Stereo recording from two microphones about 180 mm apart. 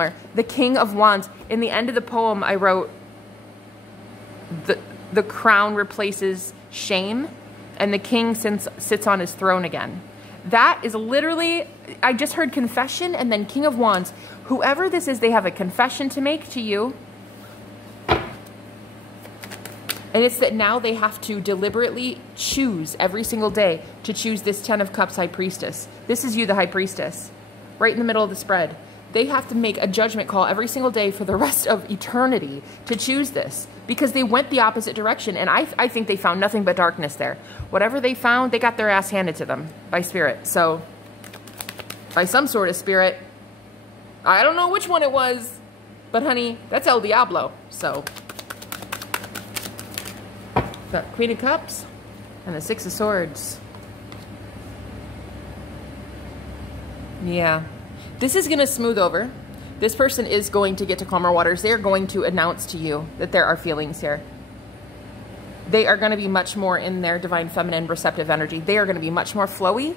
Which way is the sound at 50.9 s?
35° left (ahead or behind).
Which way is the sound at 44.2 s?
25° left (ahead or behind).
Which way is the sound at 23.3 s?
15° left (ahead or behind).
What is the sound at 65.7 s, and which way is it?
A woman's voice, 15° left (ahead or behind).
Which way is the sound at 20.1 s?
20° left (ahead or behind).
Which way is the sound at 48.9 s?
Centre (ahead or behind).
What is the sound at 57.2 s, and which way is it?
A woman's voice, 30° left (ahead or behind).